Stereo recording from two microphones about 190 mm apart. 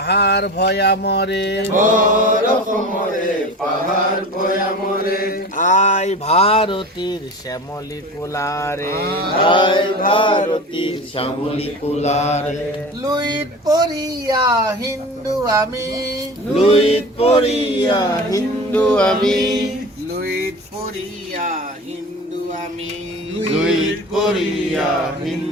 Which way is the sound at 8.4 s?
15° left (ahead or behind).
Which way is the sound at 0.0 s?
60° left (ahead or behind).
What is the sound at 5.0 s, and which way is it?
Mantra, 50° left (ahead or behind).